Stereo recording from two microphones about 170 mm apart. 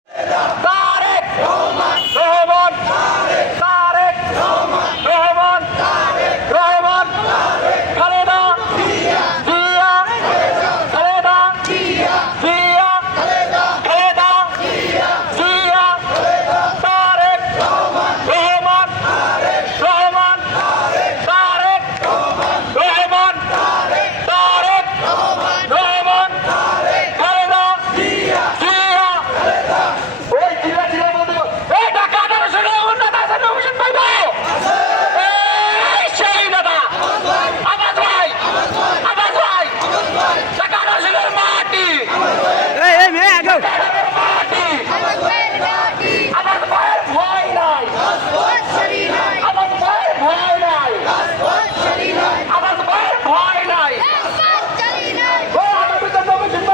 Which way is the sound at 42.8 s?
10° left (ahead or behind).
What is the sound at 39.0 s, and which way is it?
Battle cry, 35° right (ahead or behind).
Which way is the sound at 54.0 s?
70° right (ahead or behind).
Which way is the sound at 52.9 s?
35° right (ahead or behind).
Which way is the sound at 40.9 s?
35° right (ahead or behind).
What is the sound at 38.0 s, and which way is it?
Crowd, 30° right (ahead or behind).